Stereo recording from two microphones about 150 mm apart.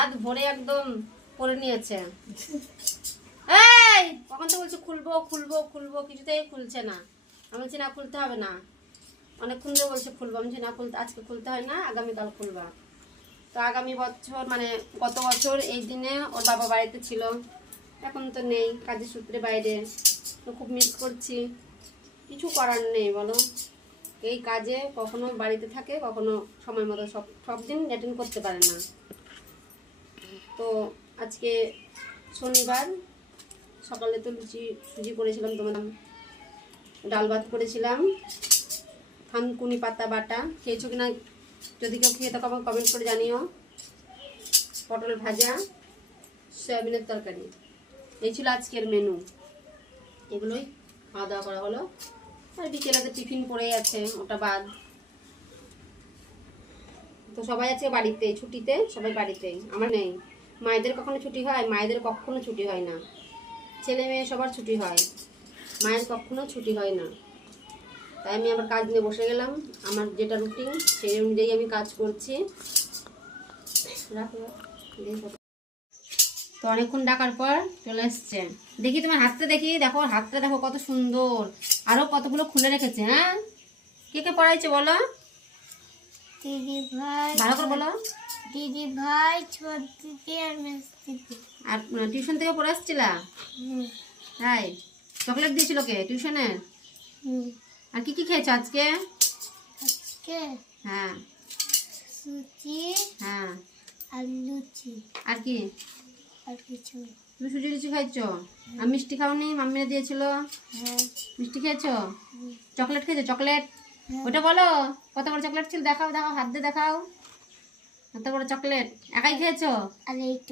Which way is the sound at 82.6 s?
65° right (ahead or behind).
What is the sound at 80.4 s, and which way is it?
Speech, 60° right (ahead or behind).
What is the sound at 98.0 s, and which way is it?
Speech, 55° right (ahead or behind).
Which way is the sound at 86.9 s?
5° right (ahead or behind).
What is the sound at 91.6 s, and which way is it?
A woman's voice, 60° right (ahead or behind).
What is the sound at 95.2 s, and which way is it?
A woman's voice, 55° right (ahead or behind).